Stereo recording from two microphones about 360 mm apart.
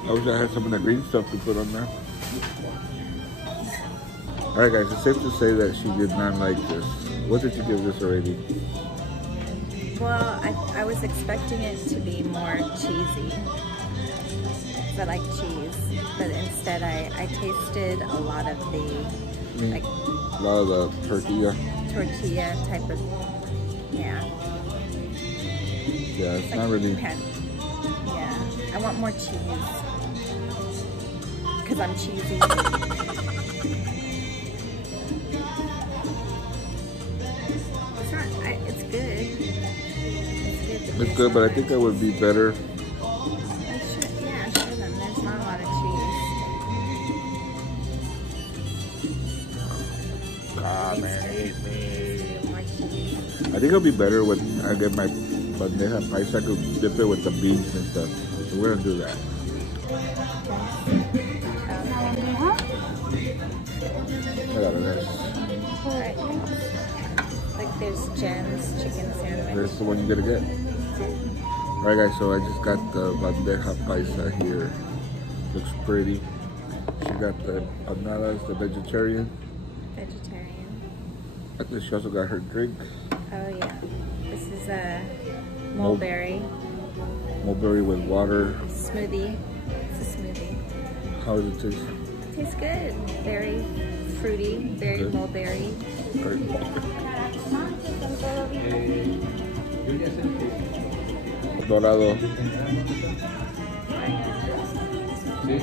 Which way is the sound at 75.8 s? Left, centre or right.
Centre.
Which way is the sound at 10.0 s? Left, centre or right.
Centre.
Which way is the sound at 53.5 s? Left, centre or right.
Centre.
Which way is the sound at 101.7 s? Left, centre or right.
Centre.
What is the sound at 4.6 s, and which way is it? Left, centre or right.
Speech, centre.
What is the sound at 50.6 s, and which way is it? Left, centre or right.
Music, centre.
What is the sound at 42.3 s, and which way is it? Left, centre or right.
Speech, centre.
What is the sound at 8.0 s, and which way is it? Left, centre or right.
Speech, centre.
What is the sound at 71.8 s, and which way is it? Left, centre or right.
Speech, centre.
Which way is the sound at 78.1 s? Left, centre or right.
Centre.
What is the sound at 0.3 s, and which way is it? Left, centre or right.
Speech, centre.